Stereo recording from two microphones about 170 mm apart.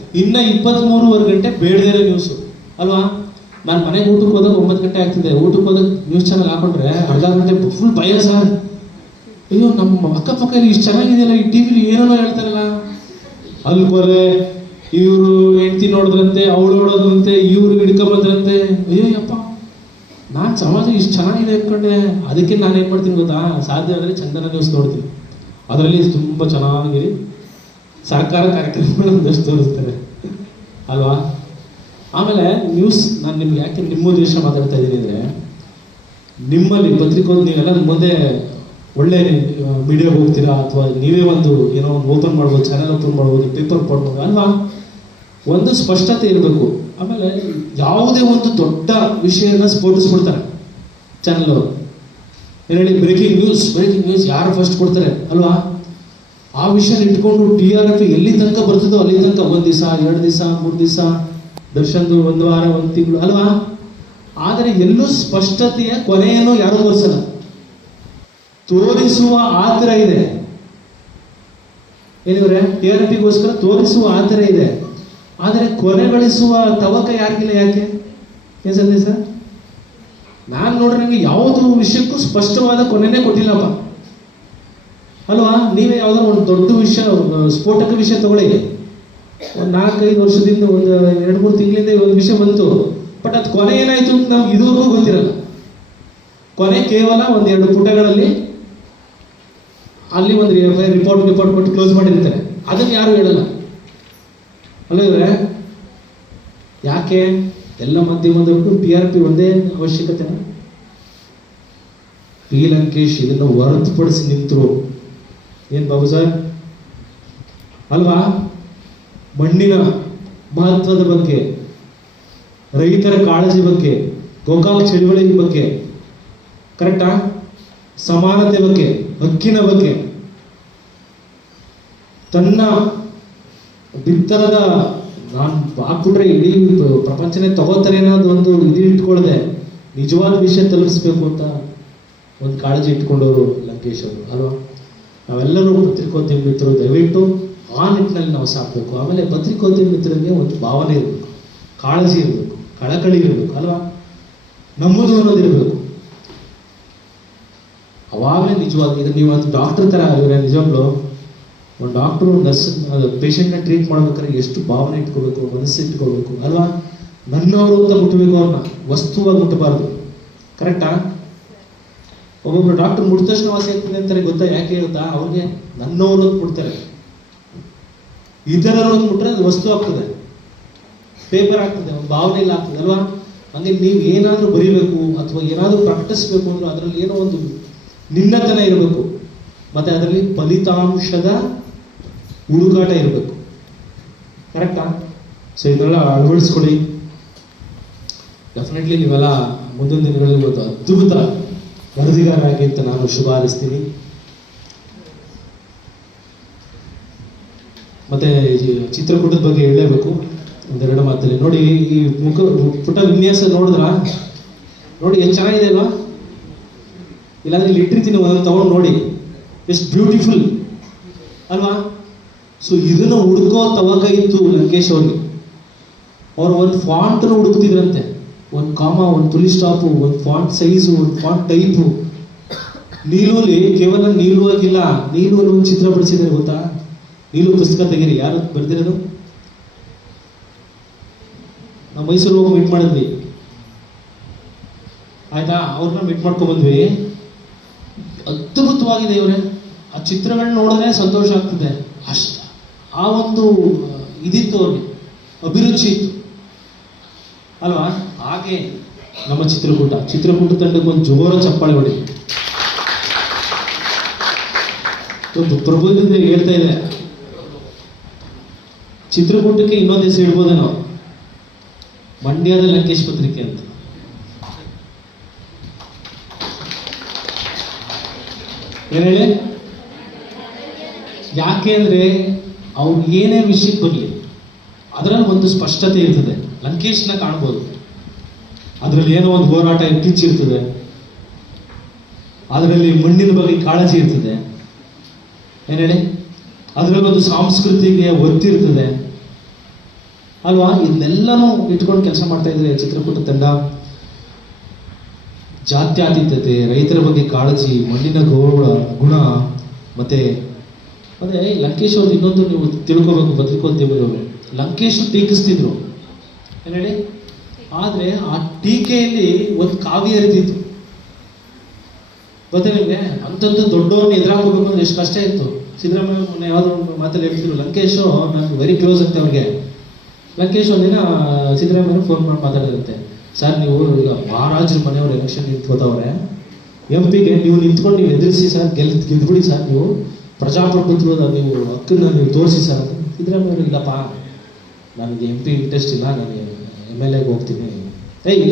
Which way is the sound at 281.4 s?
40° left (ahead or behind).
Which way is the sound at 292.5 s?
40° left (ahead or behind).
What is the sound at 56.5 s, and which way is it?
A man's voice, 45° left (ahead or behind).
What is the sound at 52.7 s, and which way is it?
A man's voice, 45° left (ahead or behind).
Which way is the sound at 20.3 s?
40° left (ahead or behind).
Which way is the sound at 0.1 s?
40° left (ahead or behind).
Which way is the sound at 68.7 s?
45° left (ahead or behind).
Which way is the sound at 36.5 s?
50° left (ahead or behind).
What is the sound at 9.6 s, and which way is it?
A man's voice, 45° left (ahead or behind).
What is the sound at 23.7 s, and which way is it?
A man's voice, 45° left (ahead or behind).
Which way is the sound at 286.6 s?
35° left (ahead or behind).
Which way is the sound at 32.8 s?
40° left (ahead or behind).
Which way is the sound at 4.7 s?
40° left (ahead or behind).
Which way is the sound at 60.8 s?
45° left (ahead or behind).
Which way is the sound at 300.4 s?
40° left (ahead or behind).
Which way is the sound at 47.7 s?
45° left (ahead or behind).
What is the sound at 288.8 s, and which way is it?
A man's voice, 40° left (ahead or behind).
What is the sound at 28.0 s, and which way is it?
A man's voice, 40° left (ahead or behind).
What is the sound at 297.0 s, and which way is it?
A man's voice, 40° left (ahead or behind).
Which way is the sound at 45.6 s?
45° left (ahead or behind).